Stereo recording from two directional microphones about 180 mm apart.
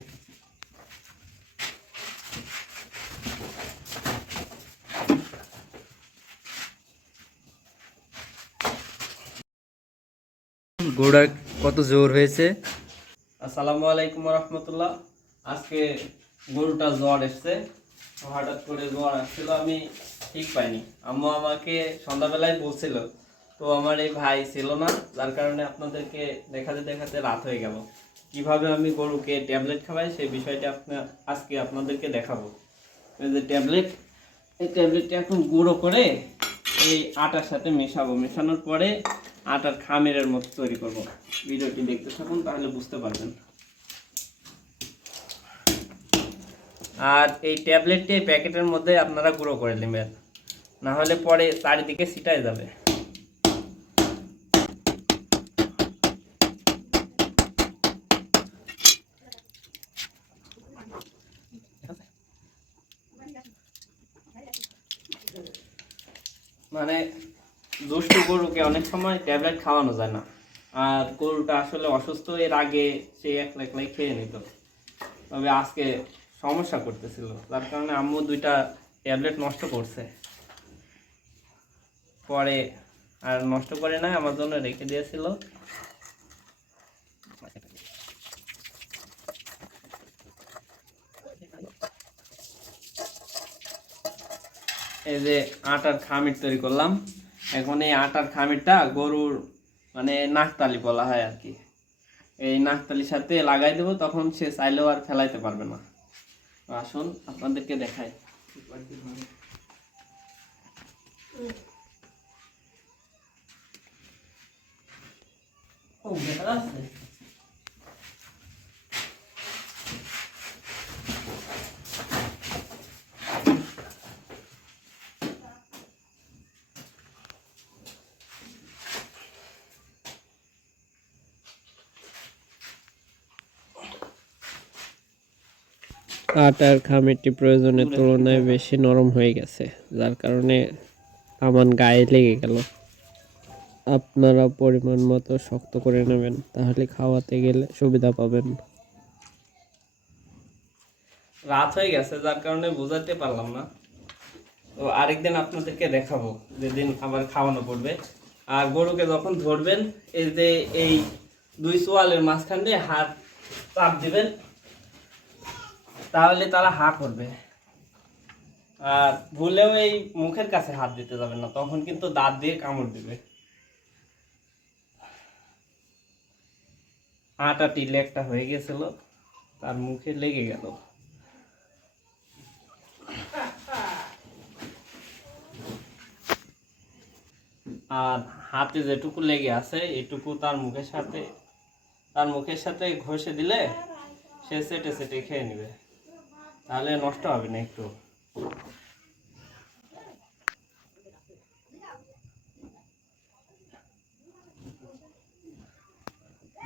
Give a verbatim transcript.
গোড়া কত জোর হয়েছে। আসসালামু আলাইকুম রহমতুল্লাহ। আজকে গরুটা জ্বর এসছে, হঠাৎ করে জ্বর আসছিল, আমি ঠিক পাইনি। আম্মু আমাকে সন্ধ্যাবেলায় বলছিল, তো আমার এই ভাই ছিল না, যার কারণে আপনাদেরকে দেখাতে দেখাতে রাত হয়ে গেল। কিভাবে আমি গরুকে ট্যাবলেট খাওয়াই সেই বিষয়টা আপনার আজকে আপনাদেরকে দেখাবো। এই যে ট্যাবলেট, এই ট্যাবলেটটা এখন গুঁড়ো করে এই আটার সাথে মেশাবো। মেশানোর পরে আটার খামিরের মতো তৈরি করব। ভিডিওটি দেখতে থাকুন, তাহলে বুঝতে পারবেন। আর এই ট্যাবলেটটি প্যাকেটের মধ্যে আপনারা গুঁড়ো করে নেবেন, না হলে পরে চারিদিকে ছিটায় যাবে। মানে দুষ্টু গরুকে অনেক সময় ট্যাবলেট খাওয়ানো যায় না, আর গরুটা আসলে অসুস্থ। এর আগে সে একলা একলাই খেয়ে নিত, তবে আজকে সমস্যা করতেছিল, যার কারণে আম্মু দুইটা ট্যাবলেট নষ্ট করছে। পরে আর নষ্ট করে নাই, আমার জন্য রেখে দিয়েছিল। এই যে আটার খামির তৈরি করলাম। এখন এই আটার খামিরটা গরুর মানে নাকতালি বলা হয় আর কি, এই নাকতালির সাথে লাগাই দেবো, তখন সে চাইলেও আর ফেলাইতে পারবে না। আসুন আপনাদেরকে দেখাই। আটার খামিরটি প্রয়োজনের তুলনায় বেশি নরম হয়ে গেছে, যার কারণে আমার গায়ে লেগে গেল। আপনারা পরিমাণ মতো শক্ত করে নেবেন, তাহলে খাওয়াতে গেলে সুবিধা পাবেন। রাত হয়ে গেছে, যার কারণে বোঝাতে পারলাম না। তো আরেকদিন আপনাদেরকে দেখাবো, যেদিন আবার খাওয়ানো পড়বে। আর গরুকে যখন ধরবেন, এই যে এই দুই সোয়ালের মাঝখান দিয়ে হাত চাপ দিবেন, তাহলে তারা হা করবে। আর ভুলেও এই মুখের কাছে হাত দিতে যাবেন না, তখন কিন্তু দাঁত দিয়ে কামড় দিবে। আটা টিলে একটা হয়ে গেছিল, তার মুখে লেগে গেল। আর হাতে যেটুকু লেগে আছে এটুকু তার মুখের সাথে তার মুখের সাথে ঘষে দিলে সে সেটে সেটে খেয়ে নেবে, তাহলে নষ্ট হবে না একটু।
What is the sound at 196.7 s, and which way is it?
Speech, 10° left (ahead or behind).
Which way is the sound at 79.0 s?
Centre (ahead or behind).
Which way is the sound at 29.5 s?
5° left (ahead or behind).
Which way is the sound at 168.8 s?
25° left (ahead or behind).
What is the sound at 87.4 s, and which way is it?
Goat, 5° left (ahead or behind).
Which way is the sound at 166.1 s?
15° left (ahead or behind).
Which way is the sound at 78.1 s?
15° left (ahead or behind).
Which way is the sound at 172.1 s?
Centre (ahead or behind).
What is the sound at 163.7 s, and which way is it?
Speech, 15° left (ahead or behind).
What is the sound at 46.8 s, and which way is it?
Speech, 15° left (ahead or behind).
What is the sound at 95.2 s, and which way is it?
Speech, centre (ahead or behind).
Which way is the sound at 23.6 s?
15° left (ahead or behind).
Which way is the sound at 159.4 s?
15° left (ahead or behind).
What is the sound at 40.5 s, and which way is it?
Speech, 15° left (ahead or behind).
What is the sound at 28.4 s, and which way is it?
Speech, 15° left (ahead or behind).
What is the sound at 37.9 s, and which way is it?
Speech, 15° left (ahead or behind).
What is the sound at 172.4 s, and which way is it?
Speech, 15° left (ahead or behind).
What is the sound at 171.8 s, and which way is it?
Speech, 15° left (ahead or behind).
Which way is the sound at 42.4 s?
15° left (ahead or behind).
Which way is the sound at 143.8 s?
45° right (ahead or behind).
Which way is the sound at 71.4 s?
15° left (ahead or behind).